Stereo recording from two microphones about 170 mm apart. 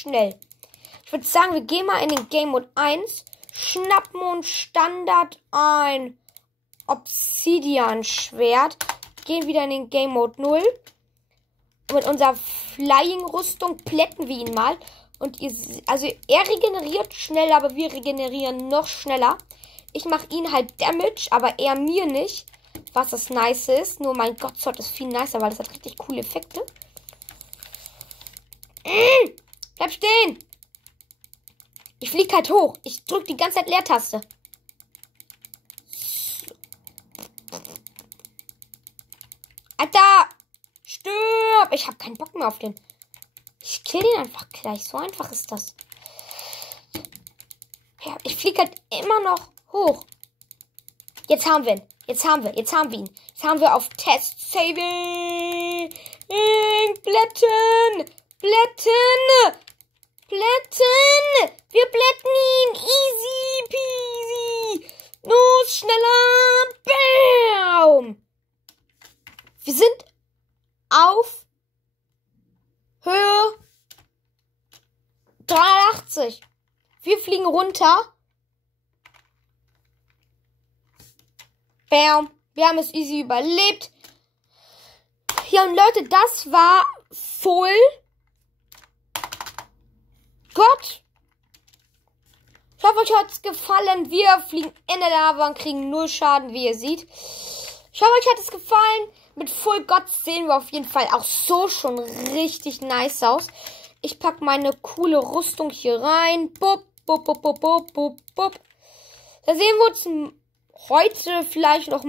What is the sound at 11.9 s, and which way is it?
Speech, centre (ahead or behind).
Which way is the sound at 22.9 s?
5° right (ahead or behind).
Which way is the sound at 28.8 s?
Centre (ahead or behind).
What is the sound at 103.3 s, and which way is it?
Speech, 30° left (ahead or behind).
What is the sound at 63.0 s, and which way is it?
Speech, 5° right (ahead or behind).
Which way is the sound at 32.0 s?
Centre (ahead or behind).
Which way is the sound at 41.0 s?
Centre (ahead or behind).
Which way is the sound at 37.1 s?
5° right (ahead or behind).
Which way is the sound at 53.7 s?
30° left (ahead or behind).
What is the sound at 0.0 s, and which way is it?
Speech, 5° right (ahead or behind).